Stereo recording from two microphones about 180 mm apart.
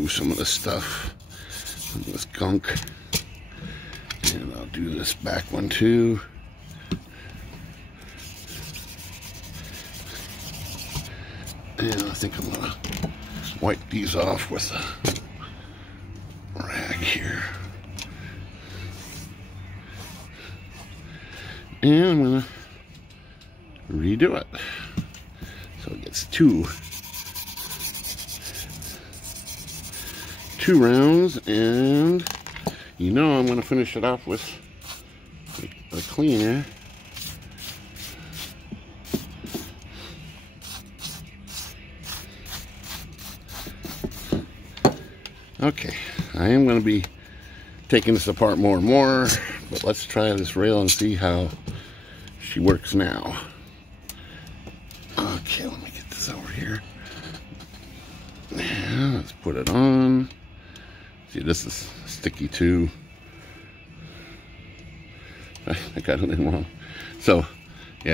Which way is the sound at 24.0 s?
5° left (ahead or behind).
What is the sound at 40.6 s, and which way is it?
Spray, 25° right (ahead or behind).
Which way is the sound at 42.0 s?
10° right (ahead or behind).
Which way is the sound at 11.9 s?
20° left (ahead or behind).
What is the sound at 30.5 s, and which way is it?
Speech, centre (ahead or behind).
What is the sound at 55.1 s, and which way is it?
Whispering, 20° left (ahead or behind).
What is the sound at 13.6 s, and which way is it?
Speech, centre (ahead or behind).